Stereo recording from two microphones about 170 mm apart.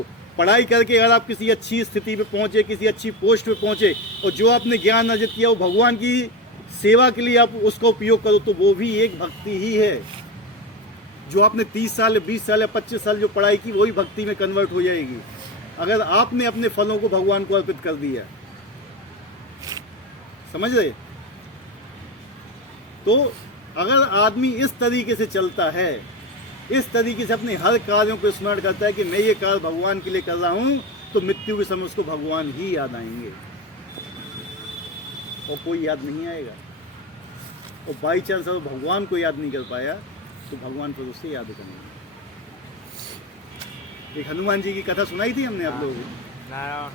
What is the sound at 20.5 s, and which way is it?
A man's voice, 90° left.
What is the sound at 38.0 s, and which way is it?
Speech, 90° left.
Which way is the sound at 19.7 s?
20° right (ahead or behind).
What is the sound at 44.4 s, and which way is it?
Speech, 90° left.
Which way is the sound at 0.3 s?
90° left.